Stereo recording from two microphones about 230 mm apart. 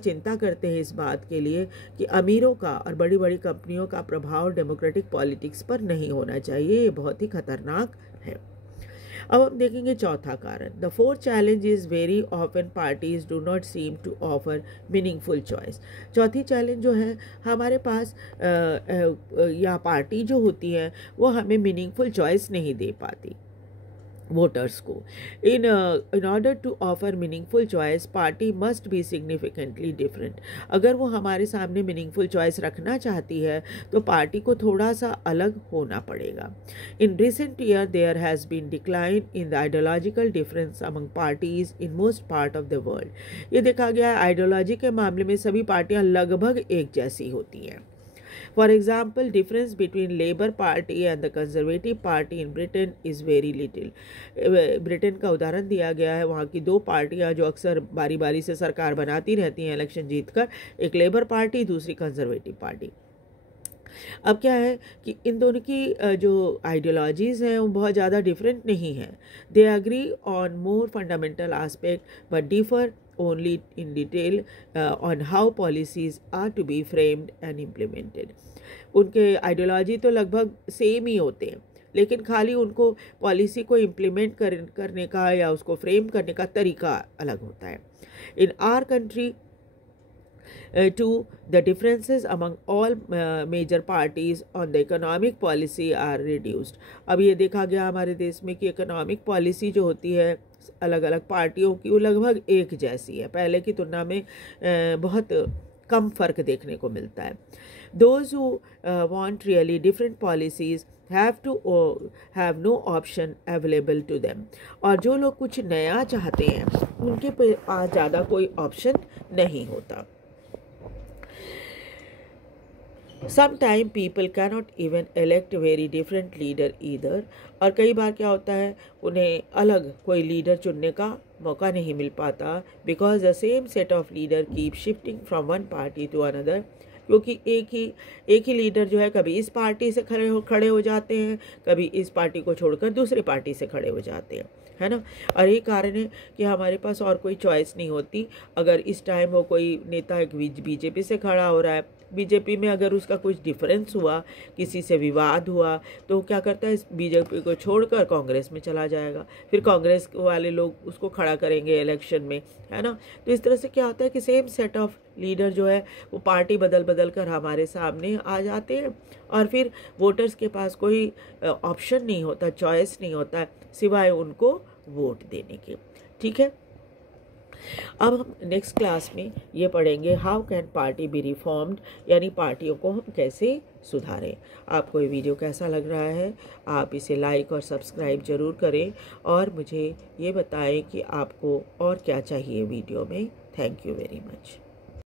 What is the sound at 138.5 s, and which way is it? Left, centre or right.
Speech, left.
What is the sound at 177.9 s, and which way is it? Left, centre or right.
Speech, left.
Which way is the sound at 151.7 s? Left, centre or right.
Left.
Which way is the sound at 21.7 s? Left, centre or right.
Left.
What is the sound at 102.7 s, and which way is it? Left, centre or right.
Speech, left.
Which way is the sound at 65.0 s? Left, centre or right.
Left.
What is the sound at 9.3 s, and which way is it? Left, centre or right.
Speech, left.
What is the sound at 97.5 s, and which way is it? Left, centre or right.
Speech, left.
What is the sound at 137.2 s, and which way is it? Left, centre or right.
Speech, left.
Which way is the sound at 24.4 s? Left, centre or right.
Left.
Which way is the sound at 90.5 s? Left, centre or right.
Left.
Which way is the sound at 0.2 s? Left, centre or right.
Left.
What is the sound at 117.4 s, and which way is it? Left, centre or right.
Speech, left.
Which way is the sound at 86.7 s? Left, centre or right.
Left.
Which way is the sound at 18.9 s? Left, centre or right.
Left.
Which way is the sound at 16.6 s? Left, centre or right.
Left.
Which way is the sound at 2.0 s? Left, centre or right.
Left.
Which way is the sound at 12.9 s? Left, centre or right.
Left.